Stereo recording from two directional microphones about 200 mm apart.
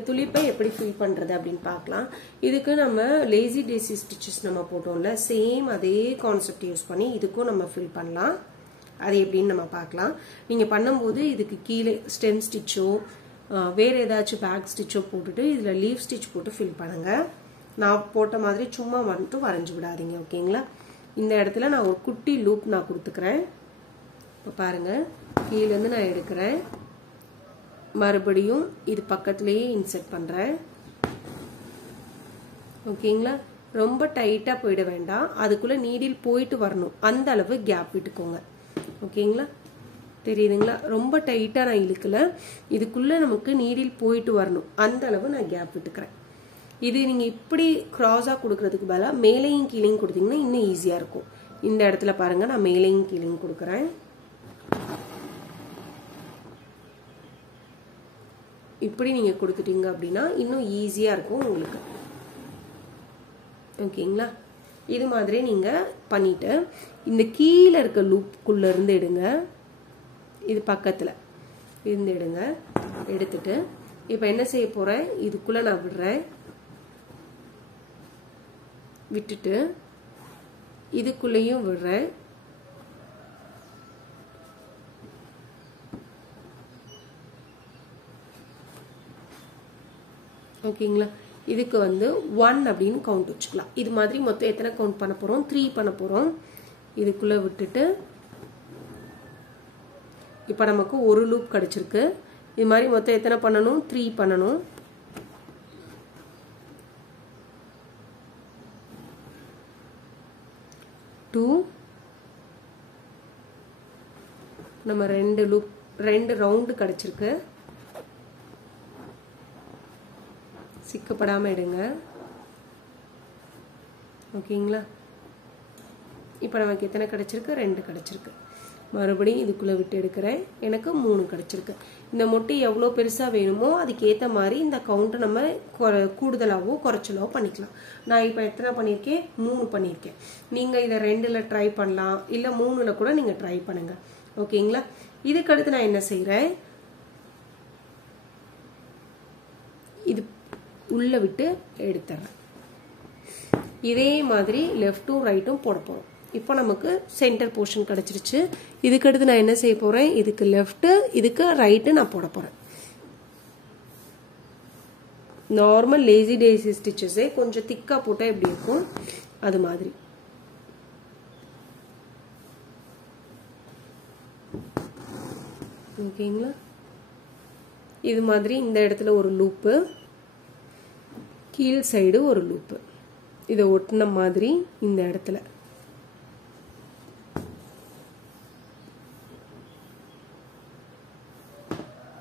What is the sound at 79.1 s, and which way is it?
A woman's voice, 55° left (ahead or behind).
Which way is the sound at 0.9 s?
60° left (ahead or behind).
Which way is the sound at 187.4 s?
15° left (ahead or behind).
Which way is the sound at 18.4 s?
55° left (ahead or behind).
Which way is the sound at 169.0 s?
50° left (ahead or behind).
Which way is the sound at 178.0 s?
50° left (ahead or behind).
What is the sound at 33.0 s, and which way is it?
A woman's voice, 55° left (ahead or behind).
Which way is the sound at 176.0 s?
50° left (ahead or behind).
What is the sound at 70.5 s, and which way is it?
A woman's voice, 55° left (ahead or behind).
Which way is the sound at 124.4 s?
55° left (ahead or behind).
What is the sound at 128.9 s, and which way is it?
A woman's voice, 55° left (ahead or behind).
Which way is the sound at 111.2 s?
50° left (ahead or behind).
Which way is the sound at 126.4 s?
55° left (ahead or behind).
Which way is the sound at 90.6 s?
55° left (ahead or behind).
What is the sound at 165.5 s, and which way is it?
A woman's voice, 40° left (ahead or behind).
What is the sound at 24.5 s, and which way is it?
A woman's voice, 55° left (ahead or behind).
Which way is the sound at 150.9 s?
50° left (ahead or behind).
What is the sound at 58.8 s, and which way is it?
Speech, 55° left (ahead or behind).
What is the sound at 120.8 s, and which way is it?
Speech, 55° left (ahead or behind).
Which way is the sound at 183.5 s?
45° left (ahead or behind).